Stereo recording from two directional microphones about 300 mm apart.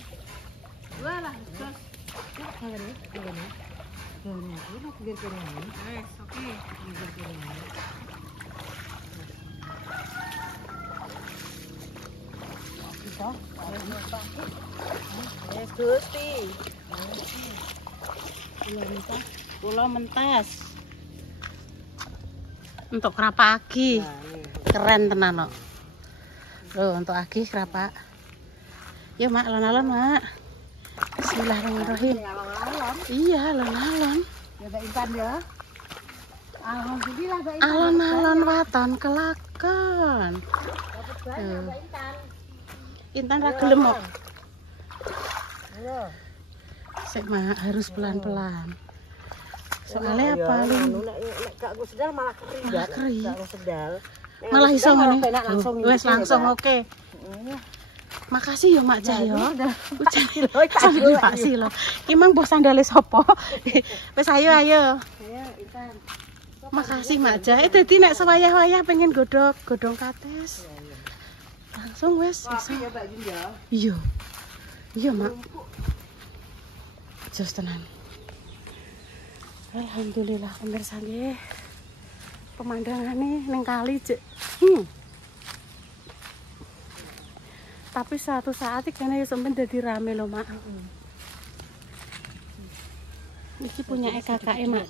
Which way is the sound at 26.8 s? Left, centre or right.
Centre.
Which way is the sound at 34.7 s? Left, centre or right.
Centre.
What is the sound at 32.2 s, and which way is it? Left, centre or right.
Speech, centre.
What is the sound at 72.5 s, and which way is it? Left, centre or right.
Speech, centre.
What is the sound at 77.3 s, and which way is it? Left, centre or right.
Speech, right.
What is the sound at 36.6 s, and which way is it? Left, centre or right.
Speech, centre.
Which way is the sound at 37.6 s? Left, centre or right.
Centre.